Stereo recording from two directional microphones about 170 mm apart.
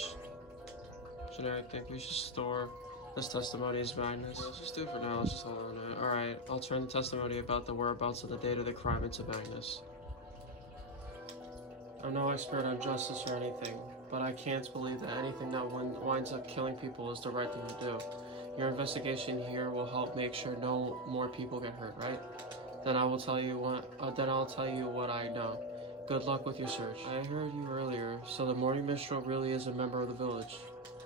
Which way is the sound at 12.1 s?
45° right (ahead or behind).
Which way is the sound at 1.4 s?
40° left (ahead or behind).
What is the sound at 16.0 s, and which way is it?
Speech, 40° right (ahead or behind).